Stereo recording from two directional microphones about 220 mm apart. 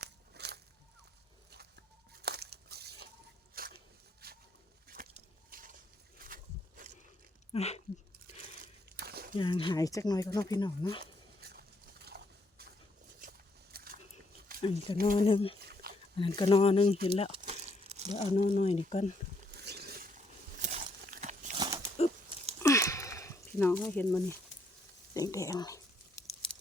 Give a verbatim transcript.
อย่างหายจักหน่อยก็น้องพี่น้องเนาะอันก็นอหนึ่งอันนั้นก็นอหนึ่งเห็นแล้วเดี๋ยวเอานอหน่อยนี่ก่อนพี่น้องให้เห็นมันนี่แดงๆ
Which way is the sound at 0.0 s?
50° right (ahead or behind).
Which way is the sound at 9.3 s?
20° left (ahead or behind).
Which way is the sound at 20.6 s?
30° right (ahead or behind).